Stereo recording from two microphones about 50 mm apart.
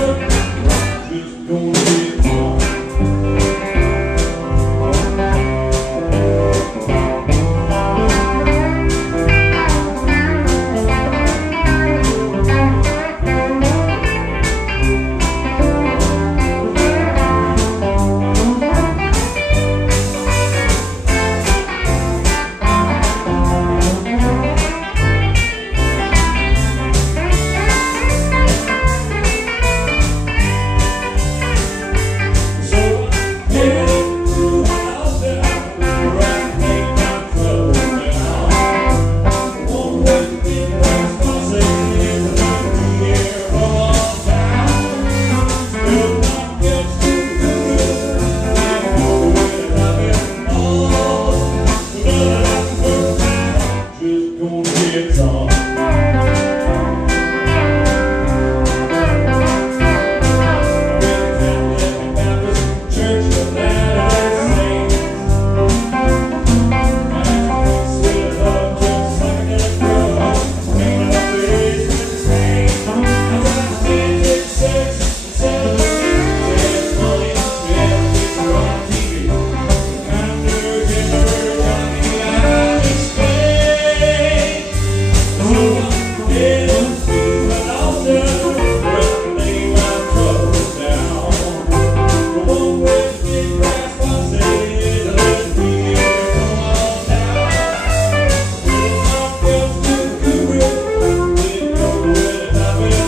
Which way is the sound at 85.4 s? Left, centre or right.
Centre.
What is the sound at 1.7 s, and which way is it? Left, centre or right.
Music, centre.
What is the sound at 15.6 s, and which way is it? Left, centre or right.
Music, centre.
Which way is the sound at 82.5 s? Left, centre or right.
Centre.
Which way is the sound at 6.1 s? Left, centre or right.
Centre.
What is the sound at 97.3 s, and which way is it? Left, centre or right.
Music, centre.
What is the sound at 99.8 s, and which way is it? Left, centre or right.
Music, centre.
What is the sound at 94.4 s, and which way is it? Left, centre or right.
Music, centre.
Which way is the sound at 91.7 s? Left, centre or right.
Centre.